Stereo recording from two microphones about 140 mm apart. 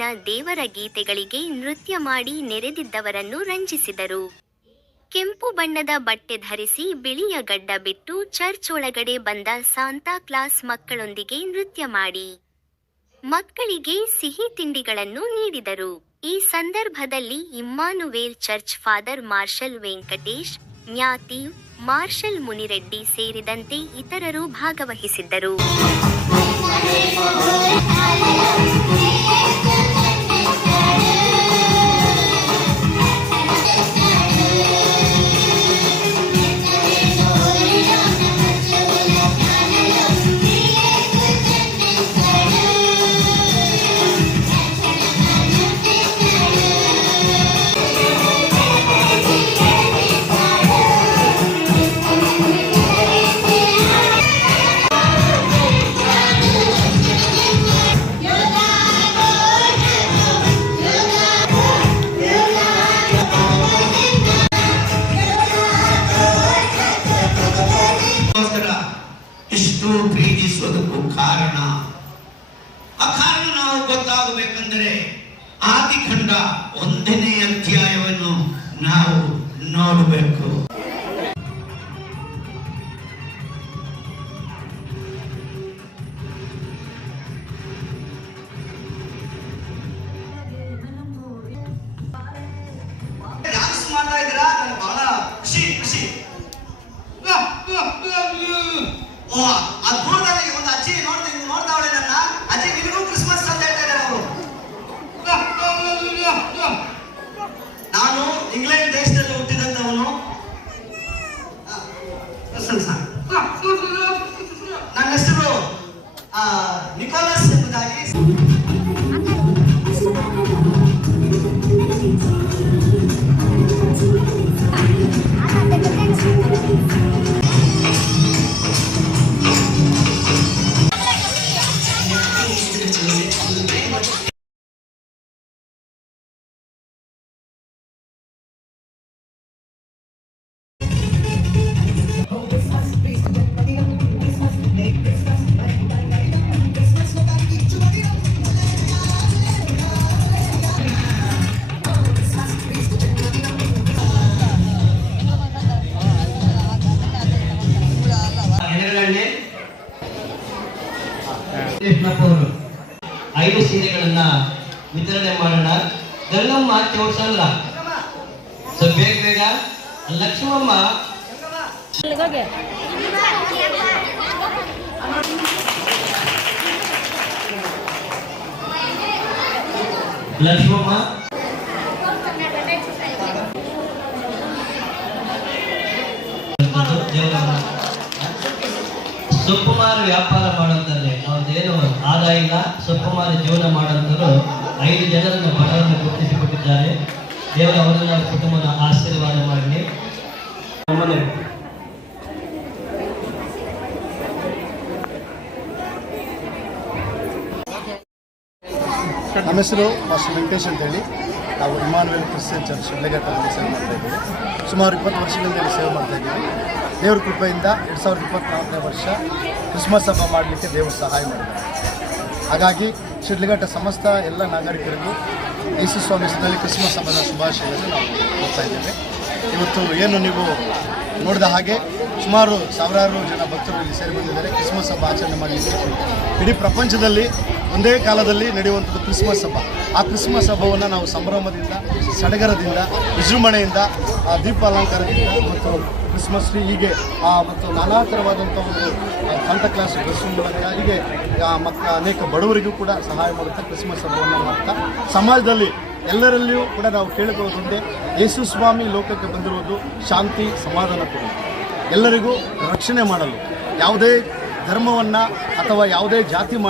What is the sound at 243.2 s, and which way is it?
A man's voice, 30° right (ahead or behind).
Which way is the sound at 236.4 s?
25° right (ahead or behind).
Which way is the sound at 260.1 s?
35° right (ahead or behind).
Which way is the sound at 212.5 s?
30° right (ahead or behind).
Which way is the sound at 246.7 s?
35° right (ahead or behind).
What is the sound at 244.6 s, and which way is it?
Speech, 30° right (ahead or behind).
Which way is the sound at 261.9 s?
30° right (ahead or behind).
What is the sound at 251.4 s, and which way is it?
A man's voice, 35° right (ahead or behind).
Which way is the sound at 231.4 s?
30° right (ahead or behind).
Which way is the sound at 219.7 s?
35° right (ahead or behind).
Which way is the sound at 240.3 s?
30° right (ahead or behind).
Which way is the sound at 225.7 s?
35° right (ahead or behind).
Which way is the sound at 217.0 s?
30° right (ahead or behind).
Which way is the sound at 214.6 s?
35° right (ahead or behind).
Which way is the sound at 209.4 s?
30° right (ahead or behind).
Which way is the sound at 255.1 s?
35° right (ahead or behind).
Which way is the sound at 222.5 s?
30° right (ahead or behind).